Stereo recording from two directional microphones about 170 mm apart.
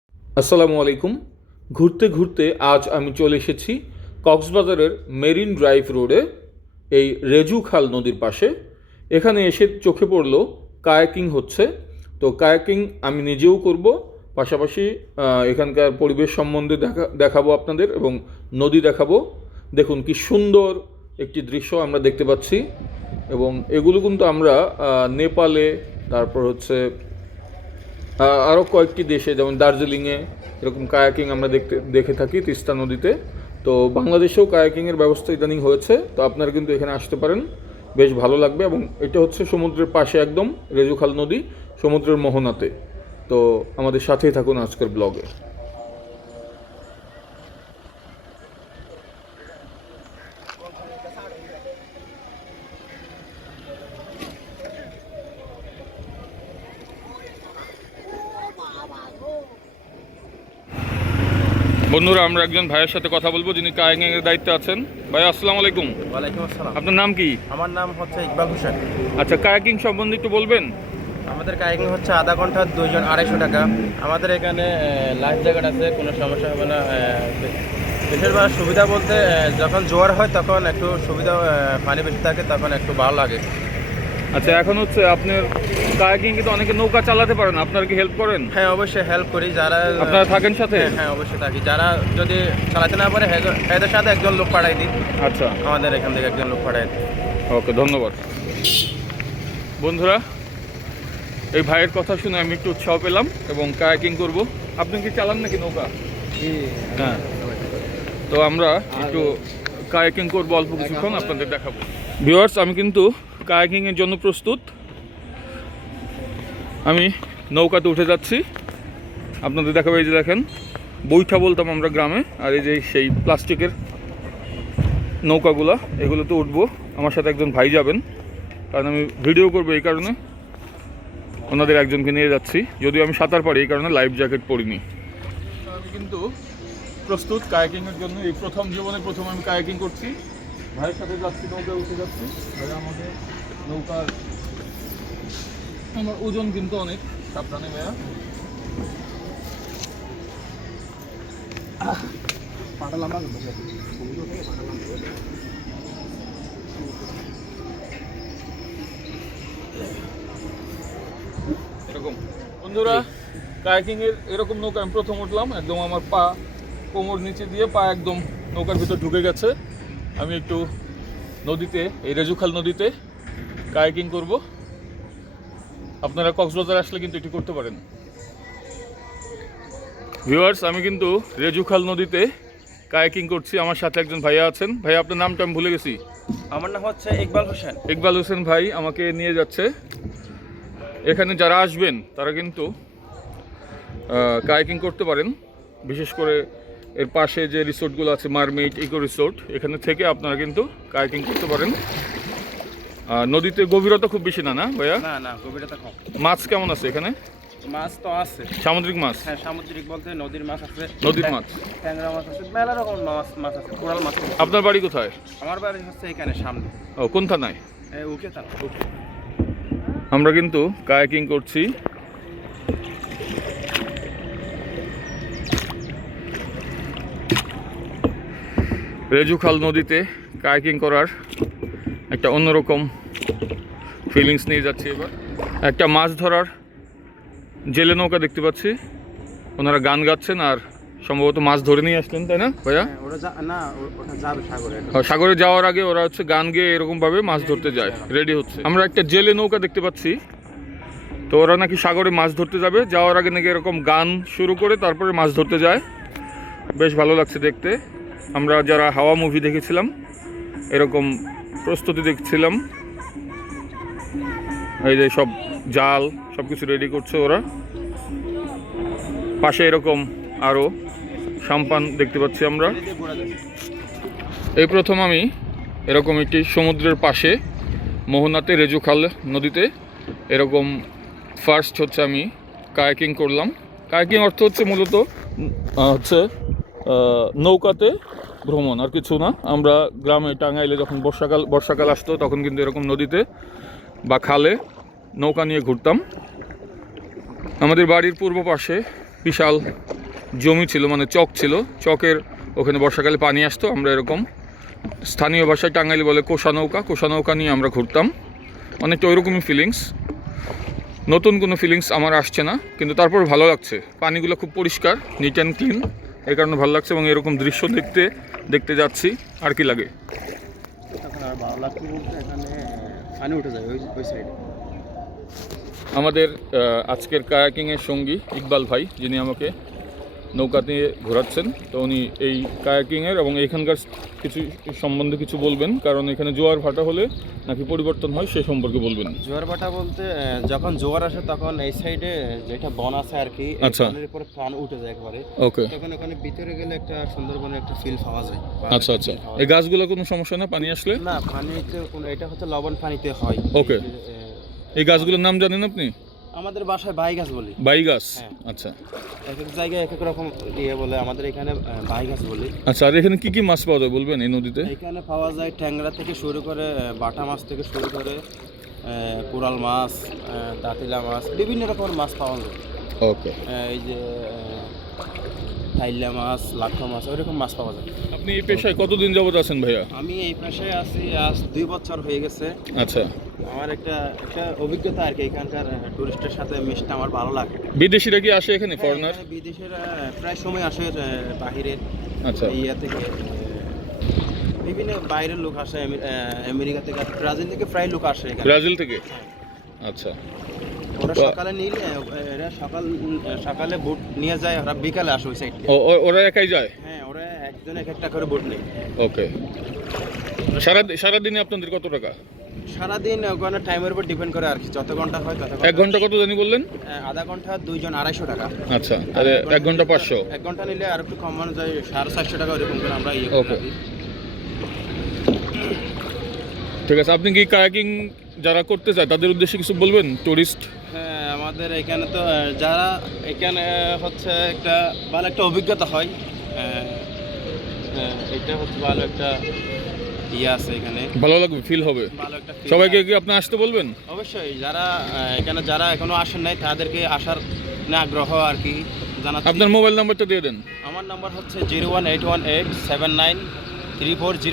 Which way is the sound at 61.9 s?
10° right (ahead or behind).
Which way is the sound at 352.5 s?
25° right (ahead or behind).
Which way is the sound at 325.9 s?
20° right (ahead or behind).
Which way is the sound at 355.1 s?
90° right.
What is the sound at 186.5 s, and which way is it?
A man's voice, 5° left (ahead or behind).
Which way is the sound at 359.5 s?
30° right (ahead or behind).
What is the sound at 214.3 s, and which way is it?
Speech, 10° right (ahead or behind).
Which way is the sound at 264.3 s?
20° right (ahead or behind).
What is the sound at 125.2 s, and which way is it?
Speech, 25° right (ahead or behind).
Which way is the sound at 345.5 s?
55° right (ahead or behind).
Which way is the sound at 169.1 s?
40° right (ahead or behind).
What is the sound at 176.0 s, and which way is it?
Speech, 5° right (ahead or behind).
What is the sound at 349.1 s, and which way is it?
A man's voice, 65° right (ahead or behind).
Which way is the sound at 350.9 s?
90° right.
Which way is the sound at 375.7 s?
35° right (ahead or behind).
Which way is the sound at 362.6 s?
90° right.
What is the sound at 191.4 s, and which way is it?
Speech, 20° right (ahead or behind).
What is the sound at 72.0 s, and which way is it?
Speech, 20° right (ahead or behind).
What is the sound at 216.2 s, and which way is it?
A man's voice, 5° right (ahead or behind).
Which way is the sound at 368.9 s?
40° right (ahead or behind).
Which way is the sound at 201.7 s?
55° left (ahead or behind).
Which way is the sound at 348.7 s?
40° right (ahead or behind).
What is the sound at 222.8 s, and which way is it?
Music, 40° left (ahead or behind).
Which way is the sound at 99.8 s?
5° right (ahead or behind).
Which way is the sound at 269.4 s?
15° right (ahead or behind).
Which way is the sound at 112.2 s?
25° right (ahead or behind).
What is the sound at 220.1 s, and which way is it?
Speech, 20° right (ahead or behind).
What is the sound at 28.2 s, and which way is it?
A man's voice, 10° left (ahead or behind).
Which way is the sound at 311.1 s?
5° right (ahead or behind).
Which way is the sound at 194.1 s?
15° right (ahead or behind).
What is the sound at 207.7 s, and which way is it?
Speech, 20° left (ahead or behind).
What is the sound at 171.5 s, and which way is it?
Speech, centre (ahead or behind).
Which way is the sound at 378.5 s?
90° right.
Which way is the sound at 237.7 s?
10° right (ahead or behind).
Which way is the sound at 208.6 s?
10° right (ahead or behind).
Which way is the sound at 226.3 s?
50° left (ahead or behind).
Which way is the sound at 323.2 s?
85° right.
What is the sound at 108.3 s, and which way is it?
Speech, 10° right (ahead or behind).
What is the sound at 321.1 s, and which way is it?
Speech, 75° right (ahead or behind).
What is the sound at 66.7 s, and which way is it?
Speech, 10° right (ahead or behind).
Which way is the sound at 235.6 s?
10° right (ahead or behind).